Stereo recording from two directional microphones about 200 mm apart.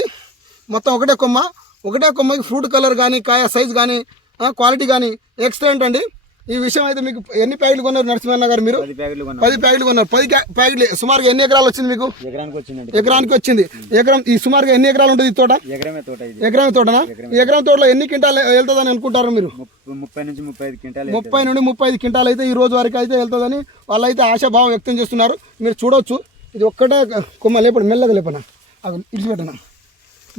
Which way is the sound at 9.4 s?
50° right (ahead or behind).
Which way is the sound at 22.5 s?
15° right (ahead or behind).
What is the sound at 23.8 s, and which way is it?
Speech, 25° right (ahead or behind).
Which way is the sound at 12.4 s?
35° right (ahead or behind).